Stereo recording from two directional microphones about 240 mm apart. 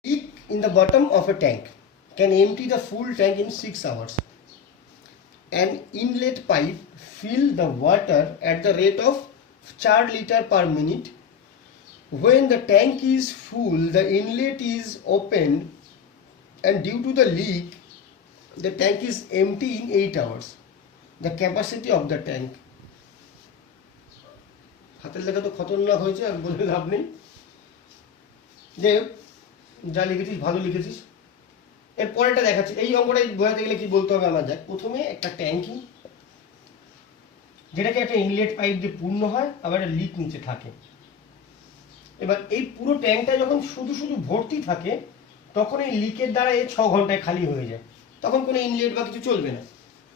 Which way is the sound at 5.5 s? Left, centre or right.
Left.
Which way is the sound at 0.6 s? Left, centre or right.
Left.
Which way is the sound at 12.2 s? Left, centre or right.
Left.